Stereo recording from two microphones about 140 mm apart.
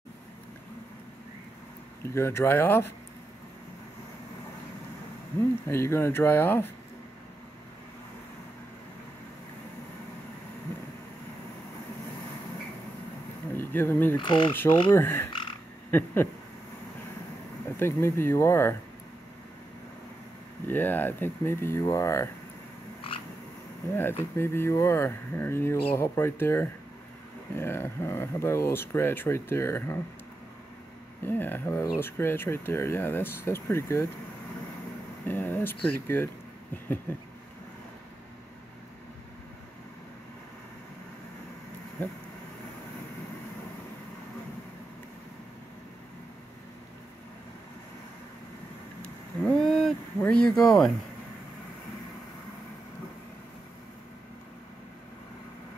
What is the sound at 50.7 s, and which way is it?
Speech, 5° left (ahead or behind).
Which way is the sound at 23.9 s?
15° left (ahead or behind).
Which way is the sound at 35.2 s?
15° left (ahead or behind).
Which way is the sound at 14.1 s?
35° left (ahead or behind).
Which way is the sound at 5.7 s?
15° left (ahead or behind).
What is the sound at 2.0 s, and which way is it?
Speech, 15° left (ahead or behind).